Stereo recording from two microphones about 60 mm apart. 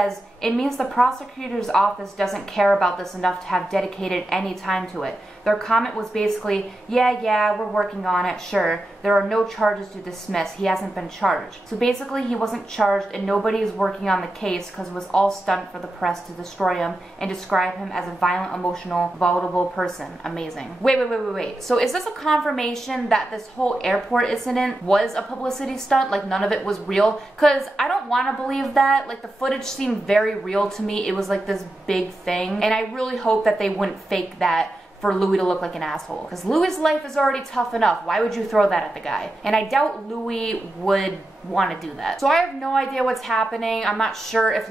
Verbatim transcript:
It means the prosecutor's office doesn't care about this enough to have dedicated any time to it. Their comment was basically, yeah, yeah, we're working on it, sure. There are no charges to dismiss. He hasn't been charged. So basically he wasn't charged and nobody is working on the case because it was all stunt for the press to destroy him and describe him as a violent, emotional, volatile person. Amazing. Wait, wait, wait, wait, wait. So is this a confirmation that this whole airport incident was a publicity stunt? Like none of it was real? Because I don't want to believe that. Like the footage seemed very real to me. It was like this big thing, and I really hope that they wouldn't fake that for Louis to look like an asshole, because Louis' life is already tough enough. Why would you throw that at the guy? And I doubt Louis would want to do that. So I have no idea what's happening. I'm not sure if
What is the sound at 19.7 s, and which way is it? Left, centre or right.
A woman's voice, centre.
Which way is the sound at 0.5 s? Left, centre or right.
Centre.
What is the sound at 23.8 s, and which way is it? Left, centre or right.
A woman's voice, centre.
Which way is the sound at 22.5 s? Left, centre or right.
Centre.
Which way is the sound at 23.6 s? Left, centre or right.
Centre.